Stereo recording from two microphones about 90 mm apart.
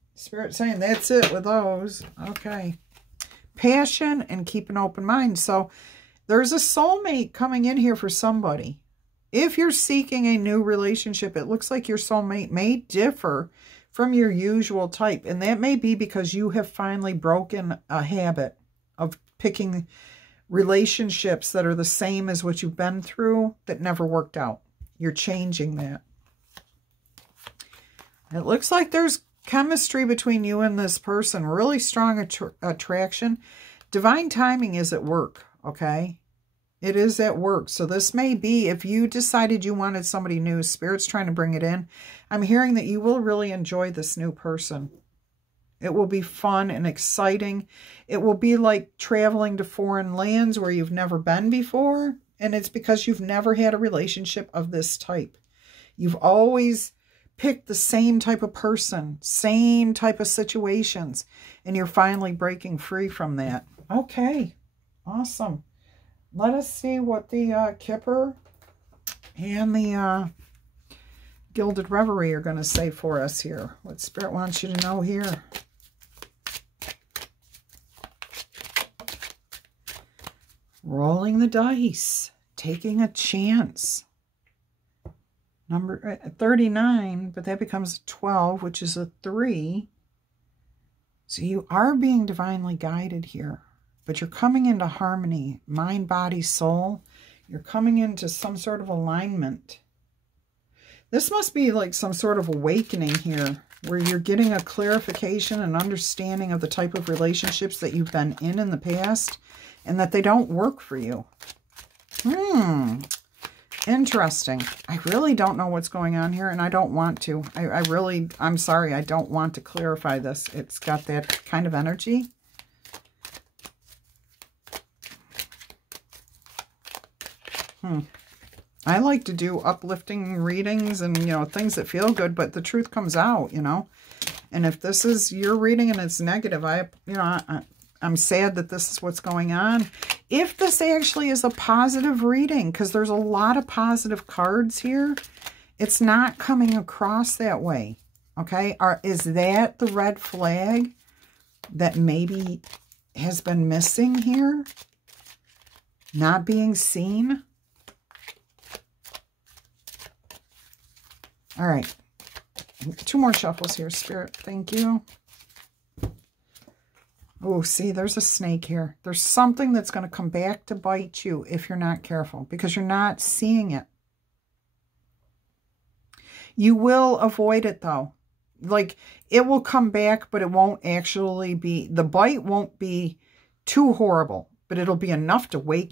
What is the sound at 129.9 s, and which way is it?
Speech, 20° right (ahead or behind).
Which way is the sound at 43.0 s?
25° right (ahead or behind).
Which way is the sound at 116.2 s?
25° right (ahead or behind).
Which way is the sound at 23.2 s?
25° right (ahead or behind).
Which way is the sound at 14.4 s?
20° right (ahead or behind).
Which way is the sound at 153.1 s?
55° right (ahead or behind).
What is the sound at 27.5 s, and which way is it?
Speech, 25° right (ahead or behind).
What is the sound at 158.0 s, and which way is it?
Shuffling cards, 35° right (ahead or behind).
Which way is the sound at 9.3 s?
25° right (ahead or behind).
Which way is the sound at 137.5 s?
20° right (ahead or behind).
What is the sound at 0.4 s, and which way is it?
Speech, 85° right.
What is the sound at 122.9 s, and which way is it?
Typewriter, 35° right (ahead or behind).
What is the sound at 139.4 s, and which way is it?
Speech, 20° right (ahead or behind).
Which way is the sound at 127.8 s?
40° right (ahead or behind).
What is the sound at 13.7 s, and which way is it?
Speech, 40° right (ahead or behind).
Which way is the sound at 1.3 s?
50° right (ahead or behind).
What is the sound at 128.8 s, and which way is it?
Speech, 35° right (ahead or behind).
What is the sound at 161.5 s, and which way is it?
Speech, 40° right (ahead or behind).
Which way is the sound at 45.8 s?
10° right (ahead or behind).